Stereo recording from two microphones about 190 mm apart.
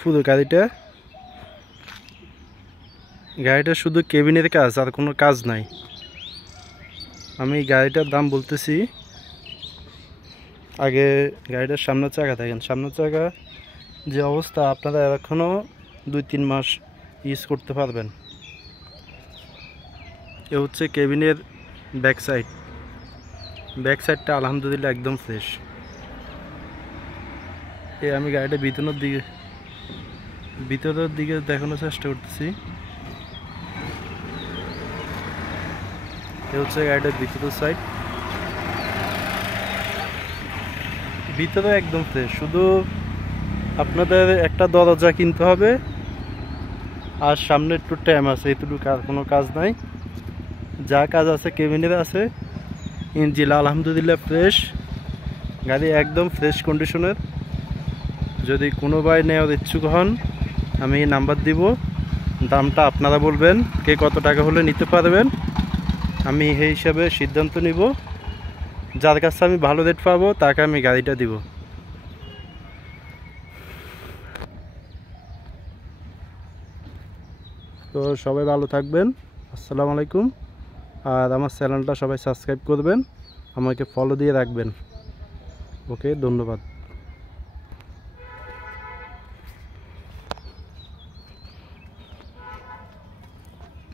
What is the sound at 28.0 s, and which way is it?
Speech, 5° right (ahead or behind).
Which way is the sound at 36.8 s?
10° right (ahead or behind).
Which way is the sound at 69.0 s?
15° right (ahead or behind).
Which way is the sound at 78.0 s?
5° left (ahead or behind).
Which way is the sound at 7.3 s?
15° right (ahead or behind).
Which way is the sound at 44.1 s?
10° right (ahead or behind).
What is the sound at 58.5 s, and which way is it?
Speech, 5° right (ahead or behind).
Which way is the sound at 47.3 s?
5° right (ahead or behind).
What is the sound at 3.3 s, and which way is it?
Speech, 10° right (ahead or behind).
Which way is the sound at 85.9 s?
5° left (ahead or behind).